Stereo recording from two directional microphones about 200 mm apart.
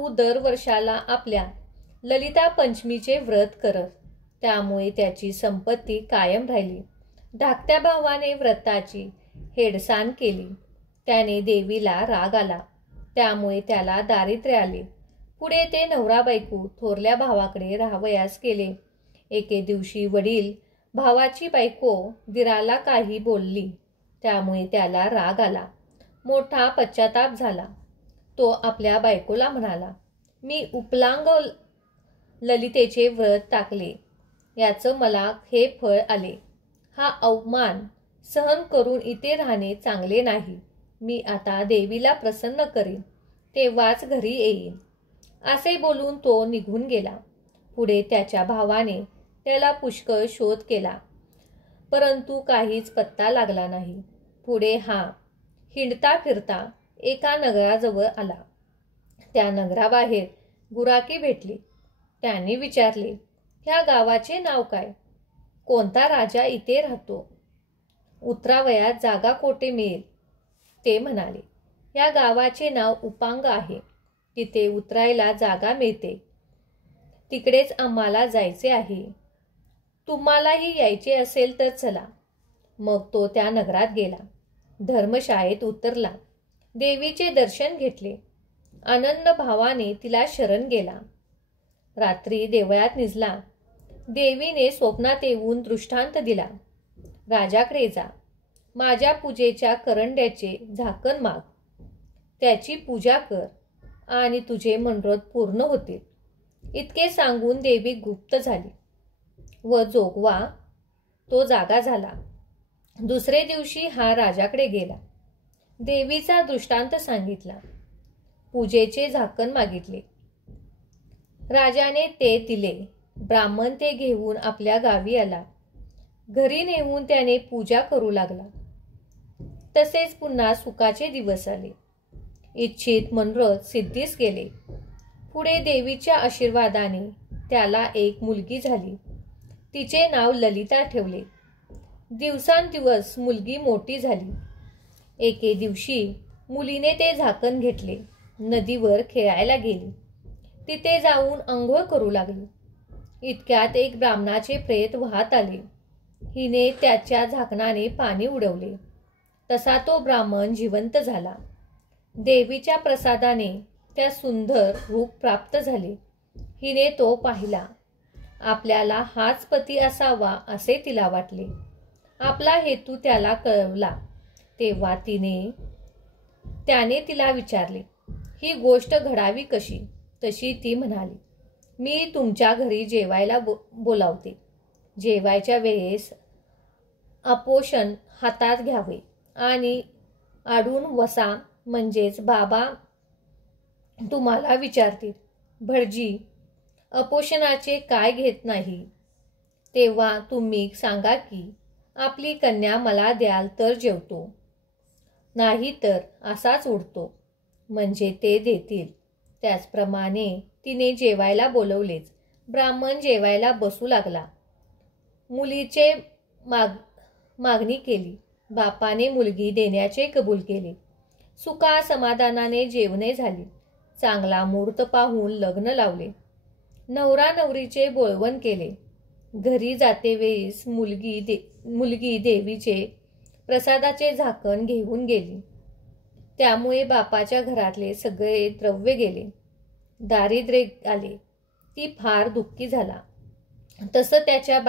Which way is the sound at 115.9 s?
40° left (ahead or behind).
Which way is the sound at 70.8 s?
40° left (ahead or behind).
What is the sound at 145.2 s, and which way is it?
A woman's voice, 40° left (ahead or behind).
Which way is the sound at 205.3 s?
40° left (ahead or behind).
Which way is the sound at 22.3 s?
40° left (ahead or behind).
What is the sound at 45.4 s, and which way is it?
A woman's voice, 40° left (ahead or behind).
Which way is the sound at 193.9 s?
40° left (ahead or behind).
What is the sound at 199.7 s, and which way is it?
A woman's voice, 40° left (ahead or behind).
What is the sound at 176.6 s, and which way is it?
A woman's voice, 40° left (ahead or behind).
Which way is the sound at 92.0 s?
40° left (ahead or behind).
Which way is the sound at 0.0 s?
40° left (ahead or behind).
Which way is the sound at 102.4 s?
40° left (ahead or behind).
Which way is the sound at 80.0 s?
40° left (ahead or behind).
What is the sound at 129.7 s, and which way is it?
A woman's voice, 40° left (ahead or behind).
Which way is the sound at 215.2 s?
40° left (ahead or behind).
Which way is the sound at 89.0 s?
40° left (ahead or behind).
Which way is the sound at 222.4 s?
40° left (ahead or behind).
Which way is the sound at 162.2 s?
40° left (ahead or behind).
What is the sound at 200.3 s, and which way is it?
A woman's voice, 40° left (ahead or behind).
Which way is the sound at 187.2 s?
40° left (ahead or behind).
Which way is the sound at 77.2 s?
40° left (ahead or behind).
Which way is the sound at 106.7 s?
40° left (ahead or behind).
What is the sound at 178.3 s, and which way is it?
A woman's voice, 40° left (ahead or behind).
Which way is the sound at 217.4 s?
40° left (ahead or behind).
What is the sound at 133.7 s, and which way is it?
A woman's voice, 40° left (ahead or behind).